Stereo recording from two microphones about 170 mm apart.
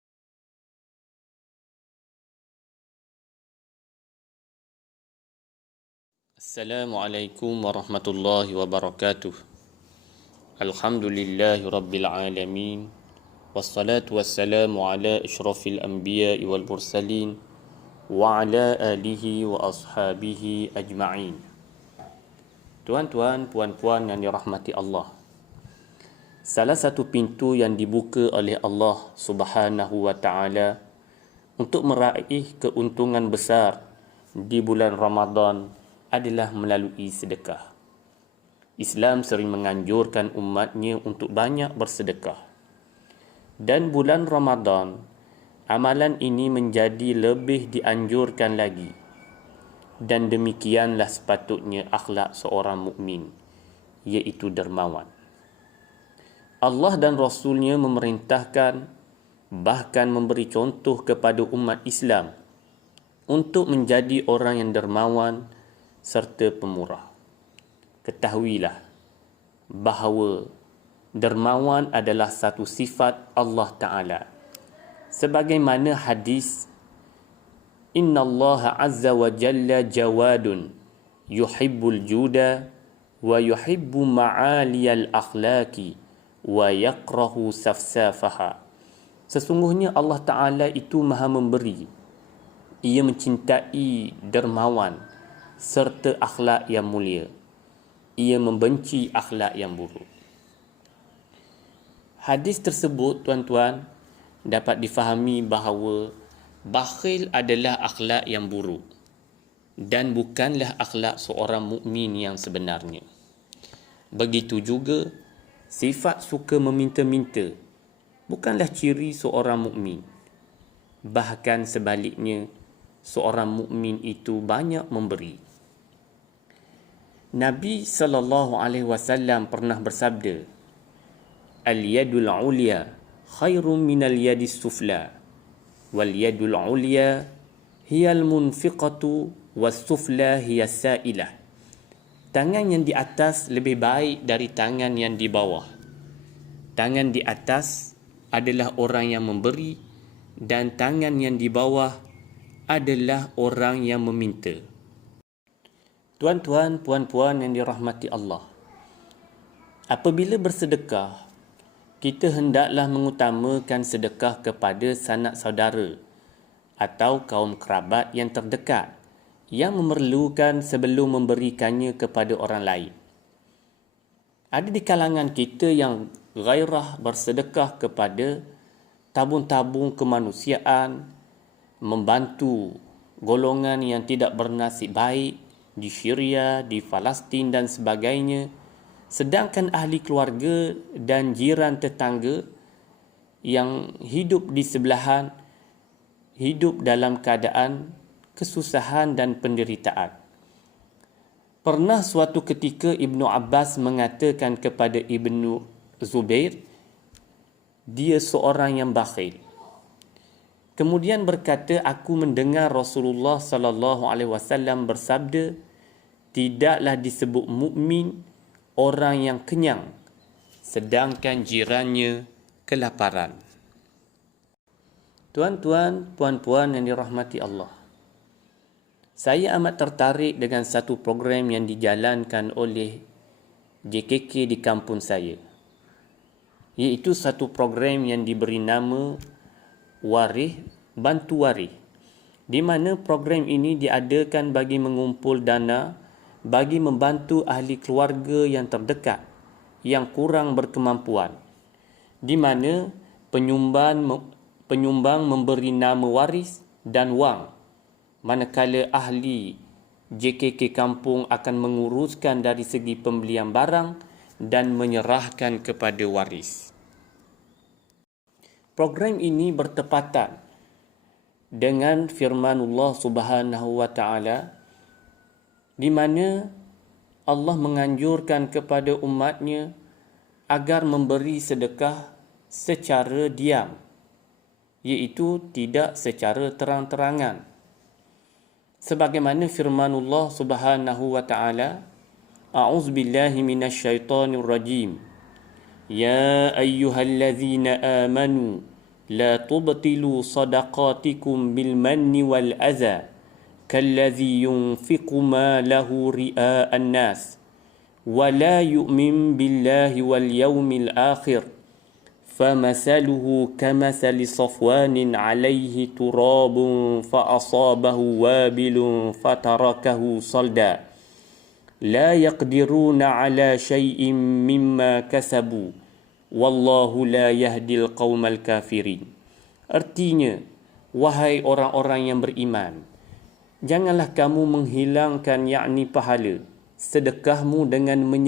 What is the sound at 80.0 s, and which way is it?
Speech, 25° left (ahead or behind).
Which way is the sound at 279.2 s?
55° left (ahead or behind).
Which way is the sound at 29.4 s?
45° left (ahead or behind).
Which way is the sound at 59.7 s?
40° left (ahead or behind).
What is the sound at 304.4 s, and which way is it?
Speech, 30° left (ahead or behind).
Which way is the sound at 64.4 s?
45° left (ahead or behind).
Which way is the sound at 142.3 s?
40° left (ahead or behind).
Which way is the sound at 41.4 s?
45° left (ahead or behind).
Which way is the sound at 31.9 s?
50° left (ahead or behind).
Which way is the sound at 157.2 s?
90° left.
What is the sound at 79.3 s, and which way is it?
Speech, 15° right (ahead or behind).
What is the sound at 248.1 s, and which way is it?
Speech, 40° left (ahead or behind).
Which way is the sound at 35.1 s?
30° left (ahead or behind).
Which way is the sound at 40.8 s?
25° left (ahead or behind).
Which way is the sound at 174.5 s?
40° left (ahead or behind).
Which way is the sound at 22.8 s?
40° left (ahead or behind).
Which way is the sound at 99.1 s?
35° left (ahead or behind).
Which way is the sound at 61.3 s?
20° left (ahead or behind).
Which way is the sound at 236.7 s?
35° left (ahead or behind).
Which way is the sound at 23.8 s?
30° left (ahead or behind).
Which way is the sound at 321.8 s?
35° left (ahead or behind).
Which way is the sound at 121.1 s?
40° left (ahead or behind).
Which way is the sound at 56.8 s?
35° left (ahead or behind).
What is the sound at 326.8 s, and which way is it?
Speech, 35° left (ahead or behind).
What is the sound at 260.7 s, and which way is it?
Speech, 35° left (ahead or behind).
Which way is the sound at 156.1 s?
35° left (ahead or behind).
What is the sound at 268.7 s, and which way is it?
Speech, 35° left (ahead or behind).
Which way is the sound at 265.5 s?
15° left (ahead or behind).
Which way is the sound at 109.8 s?
35° left (ahead or behind).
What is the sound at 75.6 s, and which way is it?
Speech, 40° left (ahead or behind).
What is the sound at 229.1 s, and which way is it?
Speech, 40° left (ahead or behind).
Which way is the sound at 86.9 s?
30° left (ahead or behind).